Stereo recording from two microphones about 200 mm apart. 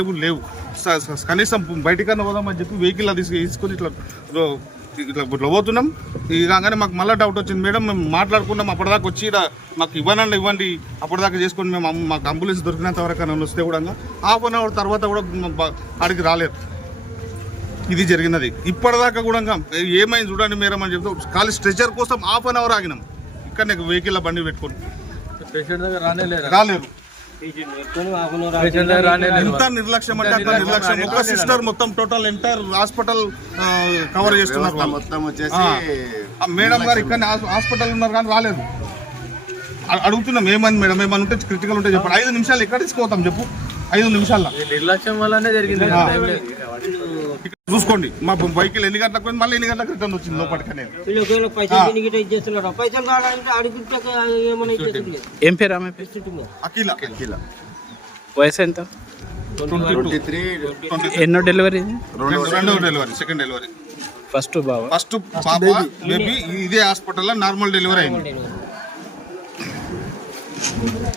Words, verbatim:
లేవు. కనీసం బయటికన్నా పోదామని చెప్పి వెహికల్ అది తీసుకొని ఇట్లా ఇట్లా ఇట్లా పోతున్నాం. ఇలాగానే మాకు మళ్ళీ డౌట్ వచ్చింది. మేడం మేము మాట్లాడుకున్నాం, అప్పటిదాకా వచ్చి ఇక్కడ మాకు ఇవ్వనండి ఇవ్వండి అప్పటిదాకా చేసుకొని మేము మాకు అంబులెన్స్ దొరికినంత వరకు అని వస్తే కూడా హాఫ్ అన్ అవర్ తర్వాత కూడా ఆడికి రాలేదు. ఇది జరిగినది. ఇప్పటిదాకా కూడా ఏమైంది చూడండి మేడం అని చెప్తే ఖాళీ స్ట్రెచర్ కోసం హాఫ్ అన్ అవర్ ఆగినాం. ఇక్కడ నీకు వెహికల్ బండి పెట్టుకొని పేషెంట్ దగ్గర రాలేరు. ఎంత నిర్లక్ష్యం అంటే అట్లా నిర్లక్ష్యం. ఒక సిస్టర్ మొత్తం టోటల్ ఎంటైర్ హాస్పిటల్ కవర్ చేస్తున్నారు. మొత్తం వచ్చేసి మేడం గారు ఇక్కడ హాస్పిటల్ ఉన్నారు కానీ రాలేదు. అడుగుతున్నాం ఏమైంది మేడం, ఏమని ఉంటే క్రిటికల్ ఉంటే చెప్పండి. ఐదు నిమిషాలు ఎక్కడ తీసుకుపోతాం చెప్పు, ఐదు నిమిషాల్లో నిర్లక్ష్యం వల్లనే జరిగింది. చూసుకోండి మా వెహికల్ ఎన్ని గంటలకు పోయింది, మళ్ళీ ఎన్ని గంటలకు రిటర్న్ వచ్చింది లోపలికనే. ఏం పేరు ఆమె? అఖిల. అఖిల వయసు ఎంత? ఎన్నో డెలివరీ? రెండో డెలివరీ, సెకండ్ డెలివరీ. ఫస్ట్ బాబా ఫస్ట్ పాప బేబీ ఇదే హాస్పిటల్లో నార్మల్ డెలివరీ అయింది.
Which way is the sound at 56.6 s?
15° right (ahead or behind).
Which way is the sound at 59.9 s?
5° right (ahead or behind).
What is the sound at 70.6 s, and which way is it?
Speech, 35° right (ahead or behind).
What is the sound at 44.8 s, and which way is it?
Speech, 10° left (ahead or behind).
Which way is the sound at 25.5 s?
20° left (ahead or behind).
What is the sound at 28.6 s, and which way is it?
Speech, 10° left (ahead or behind).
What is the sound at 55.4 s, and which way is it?
A man's voice, centre (ahead or behind).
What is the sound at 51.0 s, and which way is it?
A man's voice, 30° left (ahead or behind).